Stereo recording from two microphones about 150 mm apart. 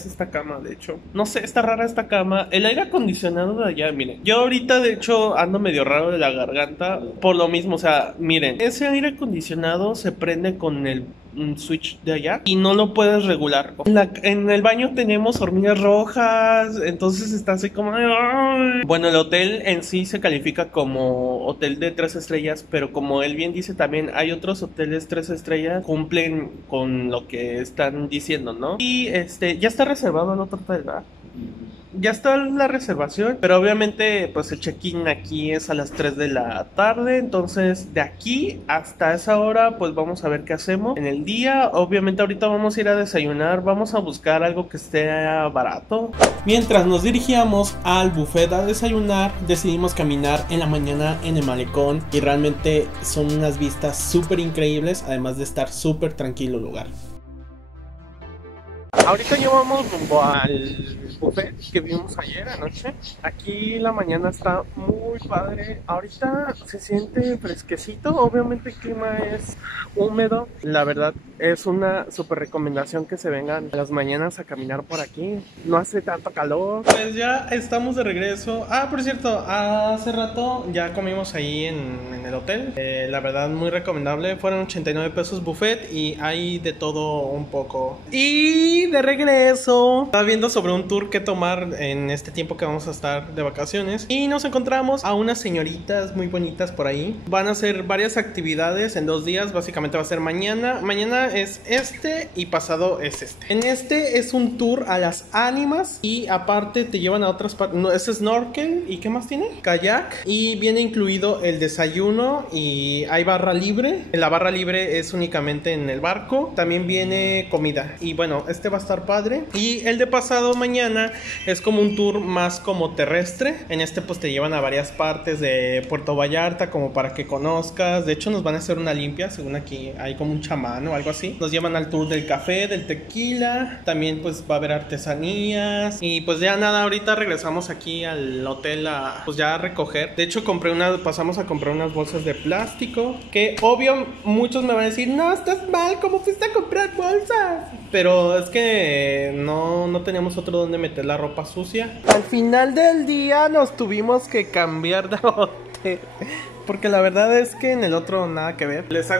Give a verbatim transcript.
esta cama, de hecho. No sé, está rara esta cama. El aire acondicionado de allá, miren. Yo ahorita, de hecho, ando medio raro de la garganta por lo mismo, o sea, miren. Ese aire acondicionado se prende con el un switch de allá y no lo puedes regular. En, la, en el baño tenemos hormigas rojas, entonces está así como... ¡ay! Bueno, el hotel en sí se califica como hotel de tres estrellas, pero como él bien dice también, hay otros hoteles tres estrellas, cumplen con lo que están diciendo, ¿no? Y este, ya está reservado el otro hotel, ¿verdad? Ya está la reservación, pero obviamente pues el check-in aquí es a las tres de la tarde, entonces de aquí hasta esa hora pues vamos a ver qué hacemos en el día. Obviamente ahorita vamos a ir a desayunar, vamos a buscar algo que esté barato. Mientras nos dirigíamos al buffet a desayunar, decidimos caminar en la mañana en el malecón y realmente son unas vistas súper increíbles, además de estar súper tranquilo el lugar. Ahorita llevamos rumbo al buffet que vimos ayer anoche. Aquí la mañana está muy padre. Ahorita se siente fresquecito. Obviamente el clima es húmedo. La verdad es una super recomendación que se vengan a las mañanas a caminar por aquí. No hace tanto calor. Pues ya estamos de regreso. Ah, por cierto, hace rato ya comimos ahí en, en el hotel. Eh, la verdad muy recomendable. Fueron ochenta y nueve pesos buffet y hay de todo un poco. Y de regreso estaba viendo sobre un tour que tomar en este tiempo que vamos a estar de vacaciones y nos encontramos a unas señoritas muy bonitas por ahí. Van a hacer varias actividades en dos días. Básicamente va a ser mañana. Mañana es este y pasado es este. En este es un tour a las ánimas y aparte te llevan a otras partes. No, es snorkel y ¿qué más tiene? Kayak y viene incluido el desayuno y hay barra libre. La barra libre es únicamente en el barco. También viene comida y bueno, este va a estar padre. Y el de pasado mañana es como un tour más como terrestre. En este pues te llevan a varias partes de Puerto Vallarta como para que conozcas. De hecho nos van a hacer una limpia, según aquí hay como un chamán o algo así. Nos llevan al tour del café, del tequila. También pues va a haber artesanías. Y pues ya nada, ahorita regresamos aquí al hotel a pues ya a recoger. De hecho compré una, pasamos a comprar unas bolsas de plástico. Que obvio muchos me van a decir, no, estás mal, ¿cómo fuiste a comprar bolsas? Pero es que no, no teníamos otro donde meter la ropa sucia. Al final del día nos tuvimos que cambiar de hotel porque la verdad es que en el otro nada que ver. Les hago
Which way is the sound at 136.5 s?
5° left (ahead or behind).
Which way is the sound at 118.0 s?
10° left (ahead or behind).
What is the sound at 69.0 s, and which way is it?
Speech, 15° right (ahead or behind).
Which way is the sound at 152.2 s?
25° left (ahead or behind).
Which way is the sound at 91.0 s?
5° left (ahead or behind).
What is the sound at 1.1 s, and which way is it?
Speech, centre (ahead or behind).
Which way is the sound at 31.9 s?
5° right (ahead or behind).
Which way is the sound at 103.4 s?
25° left (ahead or behind).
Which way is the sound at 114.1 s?
15° left (ahead or behind).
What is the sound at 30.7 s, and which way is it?
Speech, 20° left (ahead or behind).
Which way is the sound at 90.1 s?
20° left (ahead or behind).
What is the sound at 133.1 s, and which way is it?
Speech, 25° left (ahead or behind).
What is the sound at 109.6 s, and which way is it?
A woman's voice, 20° left (ahead or behind).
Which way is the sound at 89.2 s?
25° left (ahead or behind).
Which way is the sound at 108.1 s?
Centre (ahead or behind).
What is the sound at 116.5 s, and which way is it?
Speech, 20° left (ahead or behind).